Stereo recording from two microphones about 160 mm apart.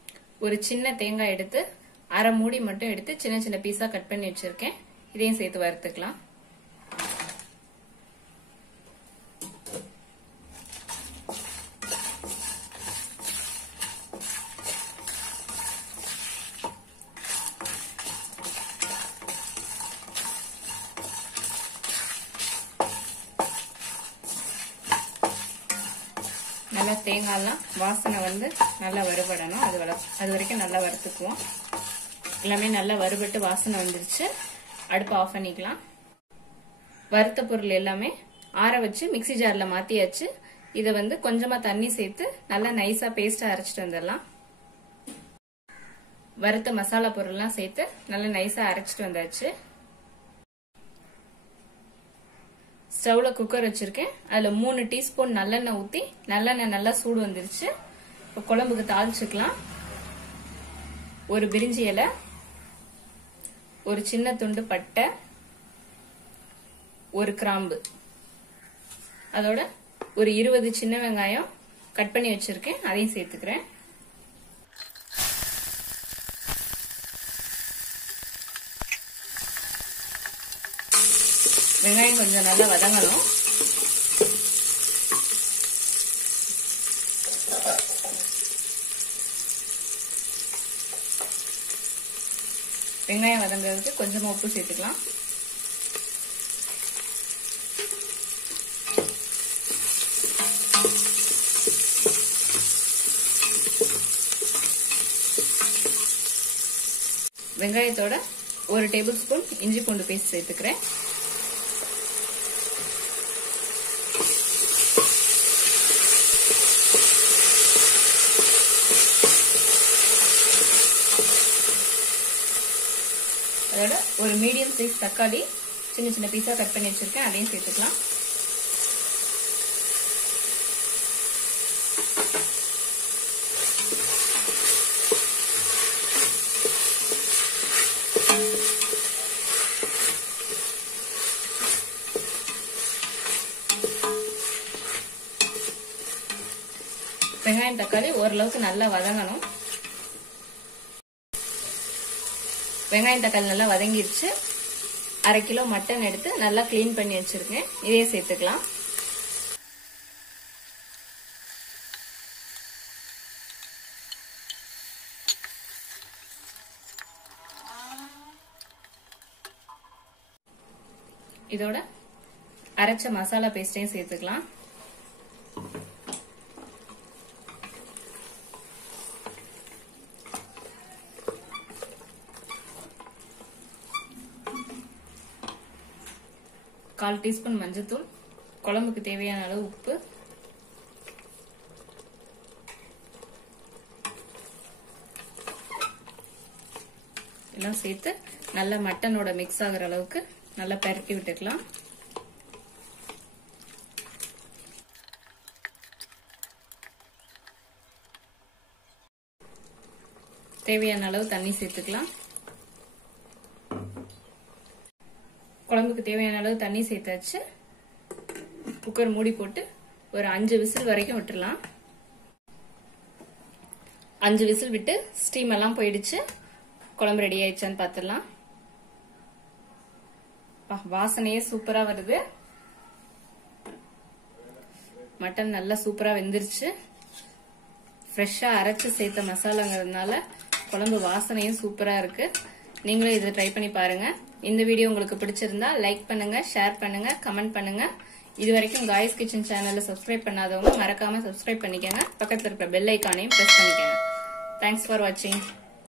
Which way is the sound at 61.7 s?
75° right (ahead or behind).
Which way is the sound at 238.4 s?
65° right (ahead or behind).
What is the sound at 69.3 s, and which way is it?
Speech, 70° right (ahead or behind).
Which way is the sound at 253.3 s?
Centre (ahead or behind).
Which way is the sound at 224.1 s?
55° right (ahead or behind).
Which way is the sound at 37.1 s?
65° right (ahead or behind).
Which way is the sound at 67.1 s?
70° right (ahead or behind).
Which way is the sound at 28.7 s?
75° right (ahead or behind).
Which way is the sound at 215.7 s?
70° right (ahead or behind).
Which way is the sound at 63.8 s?
70° right (ahead or behind).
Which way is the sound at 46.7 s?
70° right (ahead or behind).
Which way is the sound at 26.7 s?
65° right (ahead or behind).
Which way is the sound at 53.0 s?
65° right (ahead or behind).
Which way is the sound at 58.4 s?
75° right (ahead or behind).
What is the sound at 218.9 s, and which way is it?
A woman's voice, 75° right (ahead or behind).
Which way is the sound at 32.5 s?
60° right (ahead or behind).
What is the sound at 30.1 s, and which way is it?
Speech, 70° right (ahead or behind).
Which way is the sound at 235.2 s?
65° right (ahead or behind).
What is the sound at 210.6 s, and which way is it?
A woman's voice, 70° right (ahead or behind).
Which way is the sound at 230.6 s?
65° right (ahead or behind).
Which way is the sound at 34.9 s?
65° right (ahead or behind).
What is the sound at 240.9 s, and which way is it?
Speech, 60° right (ahead or behind).